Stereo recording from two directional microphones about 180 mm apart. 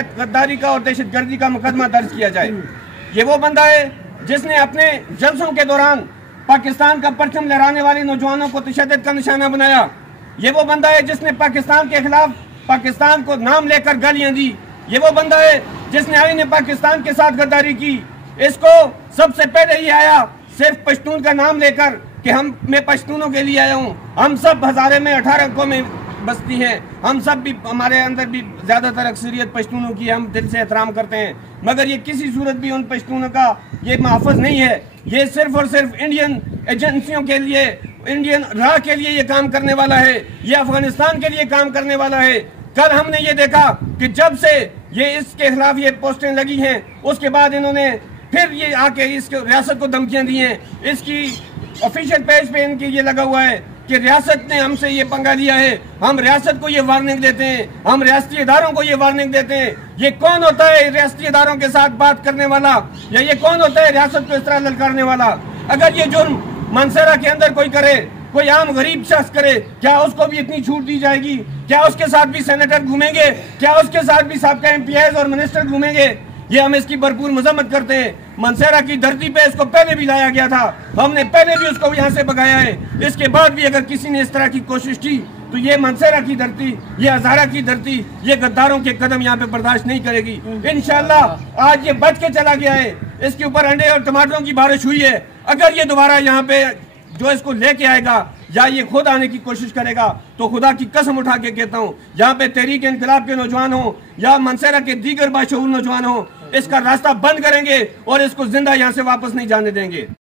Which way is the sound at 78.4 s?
45° right (ahead or behind).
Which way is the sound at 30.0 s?
50° right (ahead or behind).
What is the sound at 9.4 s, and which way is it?
A man's voice, 50° right (ahead or behind).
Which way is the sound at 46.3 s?
10° right (ahead or behind).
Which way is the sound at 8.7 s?
45° right (ahead or behind).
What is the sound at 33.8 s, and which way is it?
A man's voice, 45° right (ahead or behind).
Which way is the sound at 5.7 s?
40° right (ahead or behind).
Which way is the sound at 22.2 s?
45° right (ahead or behind).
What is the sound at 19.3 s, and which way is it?
A man's voice, 45° right (ahead or behind).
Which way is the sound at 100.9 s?
45° right (ahead or behind).